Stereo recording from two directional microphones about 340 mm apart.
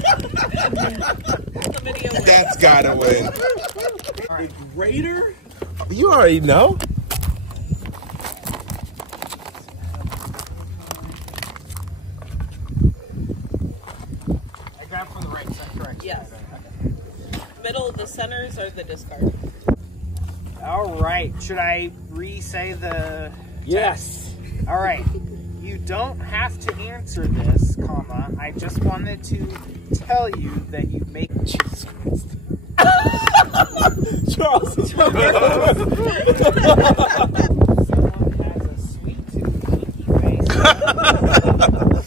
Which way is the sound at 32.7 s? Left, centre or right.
Centre.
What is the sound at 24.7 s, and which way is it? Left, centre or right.
Speech, centre.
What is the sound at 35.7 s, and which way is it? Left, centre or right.
Speech, centre.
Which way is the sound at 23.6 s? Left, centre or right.
Centre.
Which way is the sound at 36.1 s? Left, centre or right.
Left.